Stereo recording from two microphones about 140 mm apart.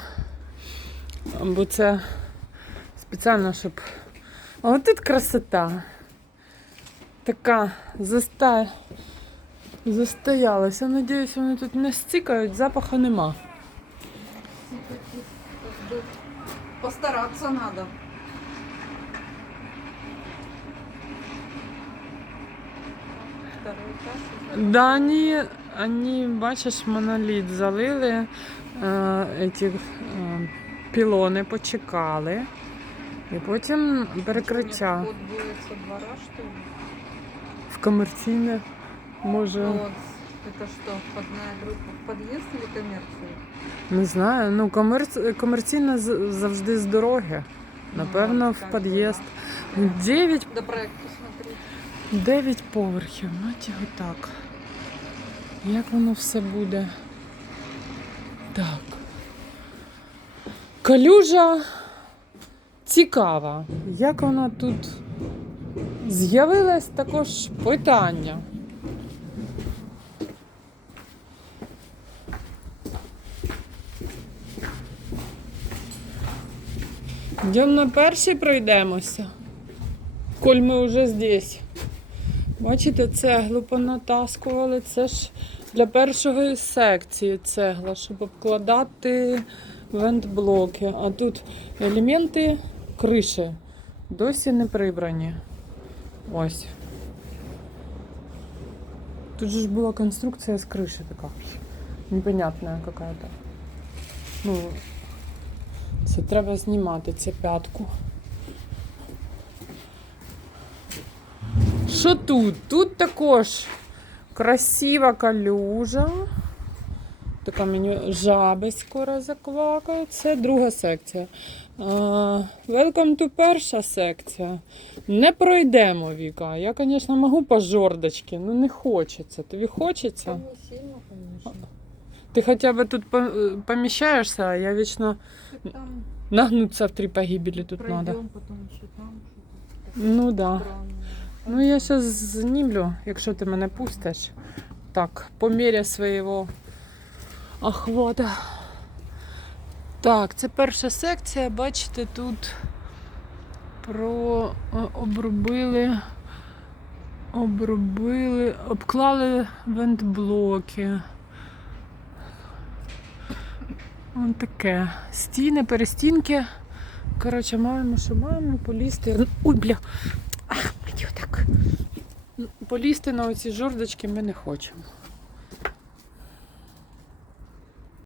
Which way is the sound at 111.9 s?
40° right (ahead or behind).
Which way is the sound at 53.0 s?
Centre (ahead or behind).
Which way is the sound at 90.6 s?
50° right (ahead or behind).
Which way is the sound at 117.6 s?
45° right (ahead or behind).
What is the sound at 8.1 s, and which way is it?
A woman's voice, 35° right (ahead or behind).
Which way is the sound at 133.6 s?
5° left (ahead or behind).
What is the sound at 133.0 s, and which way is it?
Speech, centre (ahead or behind).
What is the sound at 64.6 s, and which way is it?
A woman's voice, 35° right (ahead or behind).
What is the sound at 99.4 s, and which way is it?
A woman's voice, 20° right (ahead or behind).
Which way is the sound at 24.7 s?
10° right (ahead or behind).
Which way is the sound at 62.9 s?
40° right (ahead or behind).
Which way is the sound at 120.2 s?
80° right.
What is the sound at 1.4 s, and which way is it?
Speech, 50° right (ahead or behind).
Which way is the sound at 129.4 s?
50° right (ahead or behind).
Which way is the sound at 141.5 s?
30° right (ahead or behind).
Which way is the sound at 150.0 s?
35° right (ahead or behind).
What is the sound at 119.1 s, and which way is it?
Speech, 40° right (ahead or behind).